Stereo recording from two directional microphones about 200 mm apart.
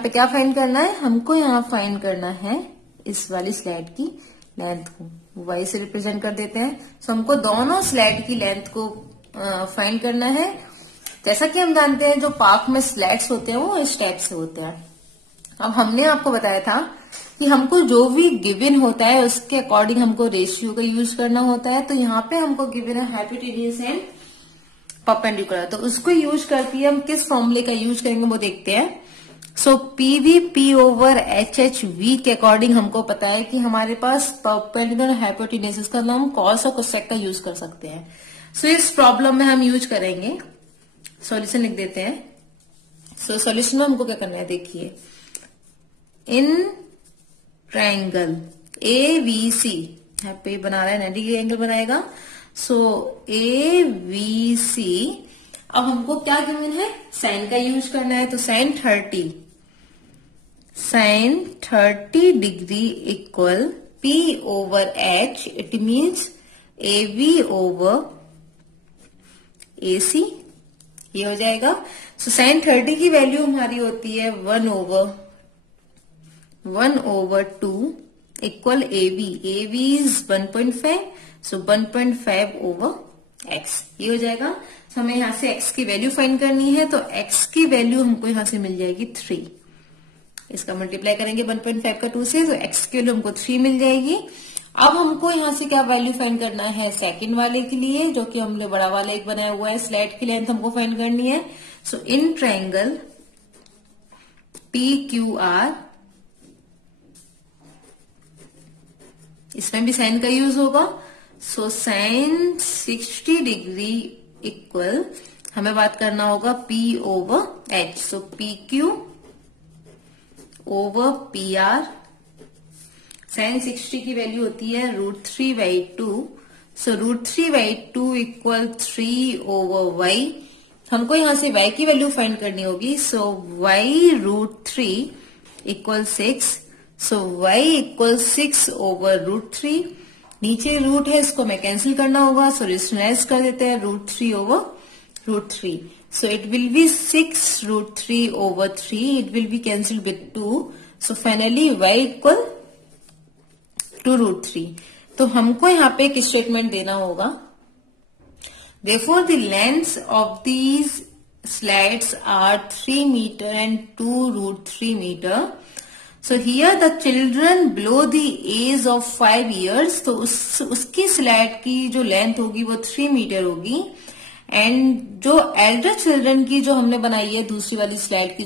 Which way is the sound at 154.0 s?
40° left (ahead or behind).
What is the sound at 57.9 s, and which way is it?
A woman's voice, 45° left (ahead or behind).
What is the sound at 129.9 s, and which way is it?
A woman's voice, 45° left (ahead or behind).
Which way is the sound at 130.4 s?
30° left (ahead or behind).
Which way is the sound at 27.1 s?
15° left (ahead or behind).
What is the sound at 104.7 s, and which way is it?
A woman's voice, 45° left (ahead or behind).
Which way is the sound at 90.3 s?
40° left (ahead or behind).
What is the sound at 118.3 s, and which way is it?
A woman's voice, 50° left (ahead or behind).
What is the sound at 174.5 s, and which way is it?
A woman's voice, 35° left (ahead or behind).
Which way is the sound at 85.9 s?
45° left (ahead or behind).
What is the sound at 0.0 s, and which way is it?
A woman's voice, 15° left (ahead or behind).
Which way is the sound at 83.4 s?
35° left (ahead or behind).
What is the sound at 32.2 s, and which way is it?
A woman's voice, 40° left (ahead or behind).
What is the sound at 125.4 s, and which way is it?
A woman's voice, 55° left (ahead or behind).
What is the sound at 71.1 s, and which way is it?
A woman's voice, 35° left (ahead or behind).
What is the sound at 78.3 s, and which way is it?
Speech, 50° left (ahead or behind).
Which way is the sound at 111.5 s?
55° left (ahead or behind).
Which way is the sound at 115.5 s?
45° left (ahead or behind).